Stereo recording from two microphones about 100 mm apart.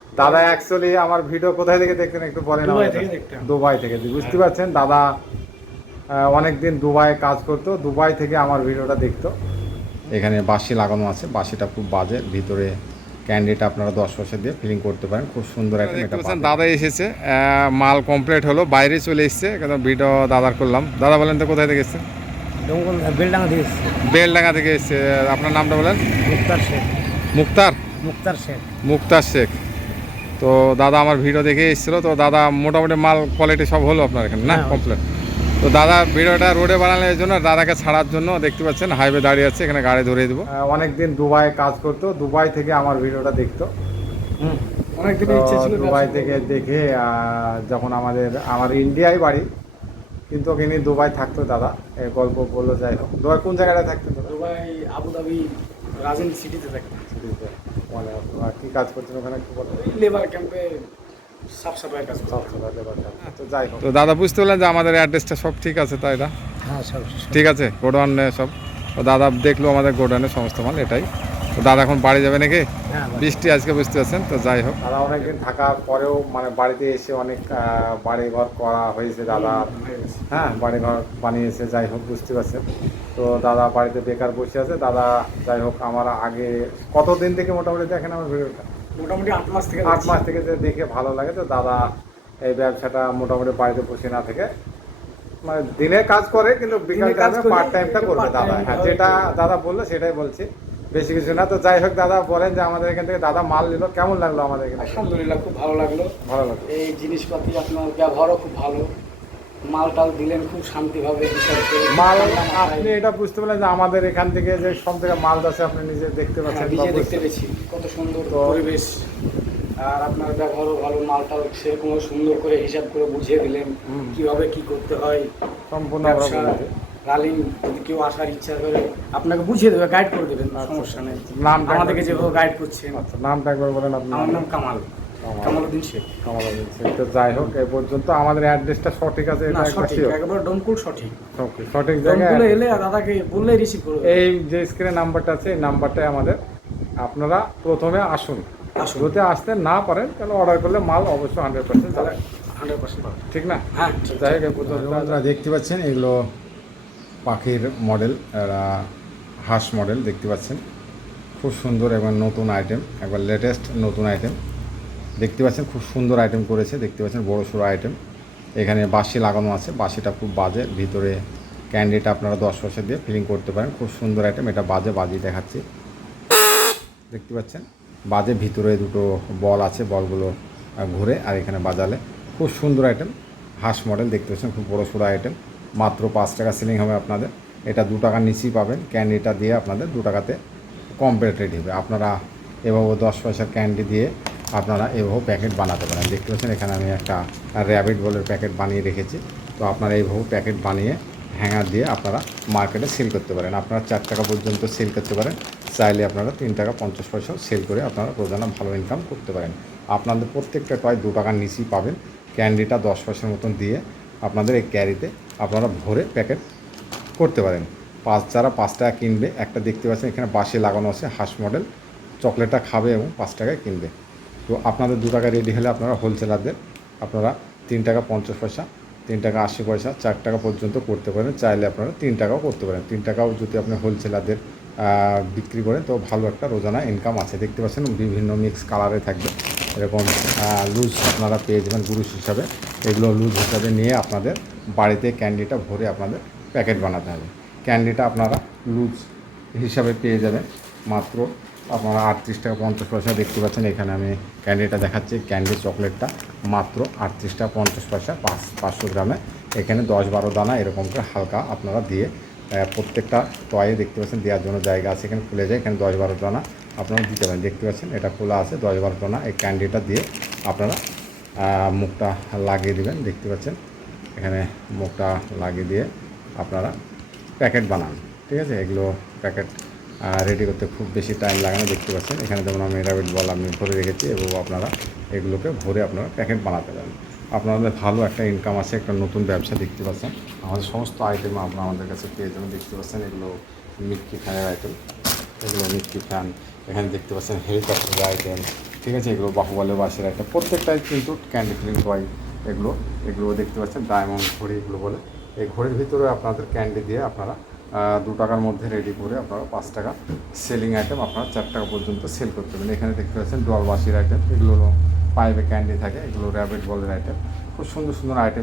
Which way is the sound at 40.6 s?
20° left (ahead or behind).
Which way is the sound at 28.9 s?
Centre (ahead or behind).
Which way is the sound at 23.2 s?
10° left (ahead or behind).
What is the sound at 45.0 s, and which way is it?
Speech, 15° left (ahead or behind).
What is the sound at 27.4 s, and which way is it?
Speech, 5° left (ahead or behind).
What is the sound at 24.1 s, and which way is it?
Speech, centre (ahead or behind).